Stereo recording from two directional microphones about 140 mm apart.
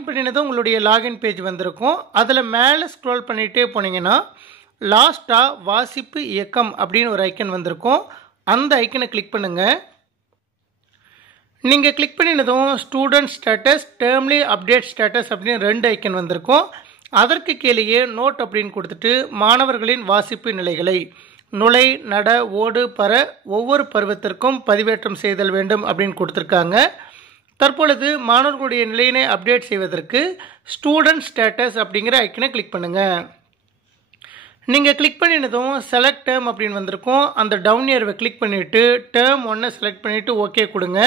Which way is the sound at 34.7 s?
10° right (ahead or behind).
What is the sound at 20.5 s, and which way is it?
Speech, 15° right (ahead or behind).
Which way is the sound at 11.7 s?
10° right (ahead or behind).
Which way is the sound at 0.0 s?
15° right (ahead or behind).